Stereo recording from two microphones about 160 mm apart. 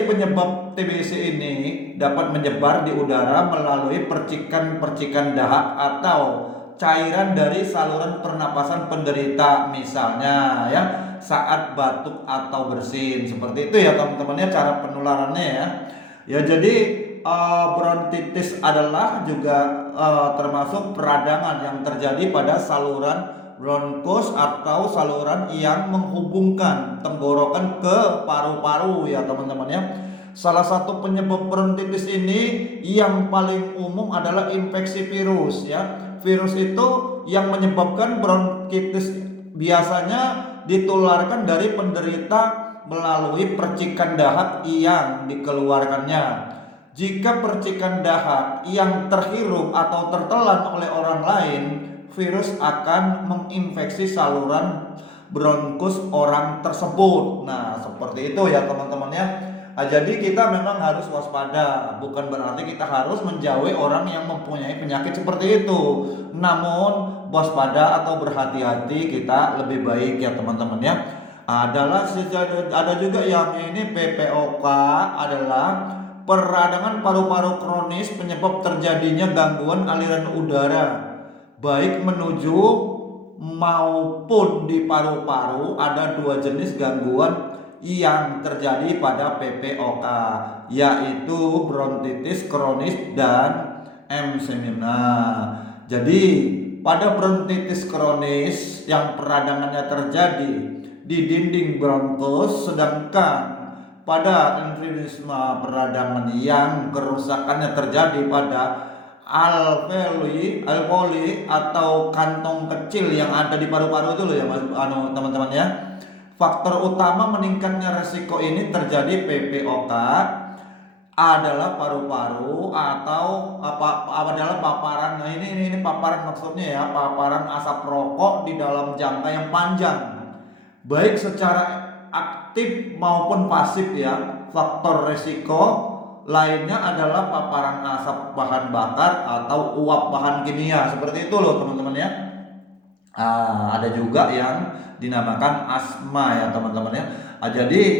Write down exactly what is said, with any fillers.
Penyebab T B C ini dapat menyebar di udara melalui percikan-percikan dahak atau cairan dari saluran pernapasan penderita, misalnya ya saat batuk atau bersin. Seperti itu ya teman-teman ya cara penularannya ya. Ya jadi uh, bronkitis adalah juga uh, termasuk peradangan yang terjadi pada saluran bronkus atau saluran yang menghubungkan tenggorokan ke paru-paru ya teman-teman ya. Salah satu penyebab bronkitis ini yang paling umum adalah infeksi virus ya. Virus itu yang menyebabkan bronkitis biasanya ditularkan dari penderita melalui percikan dahak yang dikeluarkannya. Jika percikan dahak yang terhirup atau tertelan oleh orang lain, virus akan menginfeksi saluran bronkus orang tersebut. Nah, seperti itu ya teman-teman ya. Nah, jadi kita memang harus waspada, bukan berarti kita harus menjauhi orang yang mempunyai penyakit seperti itu. Namun waspada atau berhati-hati kita lebih baik ya teman-teman ya. Adalah ada juga yang ini P P O K adalah peradangan paru-paru kronis penyebab terjadinya gangguan aliran udara baik menuju maupun di paru-paru. Ada dua jenis gangguan yang terjadi pada P P O K, yaitu bronkitis kronis dan emfisema. Jadi pada bronkitis kronis yang peradangannya terjadi di dinding bronkus, sedangkan pada emfisema peradangan yang kerusakannya terjadi pada alveoli, alveoli atau kantong kecil yang ada di paru-paru itu loh ya anu teman-teman ya. Faktor utama meningkatnya resiko ini terjadi P P O K adalah paru-paru atau apa adalah paparan. Nah ini, ini ini paparan maksudnya ya, paparan asap rokok di dalam jangka yang panjang, baik secara aktif maupun pasif ya. Faktor resiko lainnya adalah paparan asap bahan bakar atau uap bahan kimia. Seperti itu loh teman-teman ya. Ah, ada juga yang dinamakan asma ya teman-teman ya. Ah, jadi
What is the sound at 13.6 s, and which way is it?
A man's voice, 35° left (ahead or behind).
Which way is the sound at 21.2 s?
35° left (ahead or behind).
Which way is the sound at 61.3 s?
35° left (ahead or behind).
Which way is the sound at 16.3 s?
35° left (ahead or behind).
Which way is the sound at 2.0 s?
35° left (ahead or behind).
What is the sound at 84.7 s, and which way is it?
A man's voice, 35° left (ahead or behind).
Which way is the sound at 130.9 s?
35° left (ahead or behind).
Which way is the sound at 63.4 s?
35° left (ahead or behind).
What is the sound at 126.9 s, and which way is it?
Speech, 30° left (ahead or behind).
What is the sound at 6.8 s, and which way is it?
A man's voice, 35° left (ahead or behind).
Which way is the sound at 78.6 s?
35° left (ahead or behind).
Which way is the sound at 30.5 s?
35° left (ahead or behind).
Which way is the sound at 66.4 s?
30° left (ahead or behind).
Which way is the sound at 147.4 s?
30° left (ahead or behind).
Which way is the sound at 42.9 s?
35° left (ahead or behind).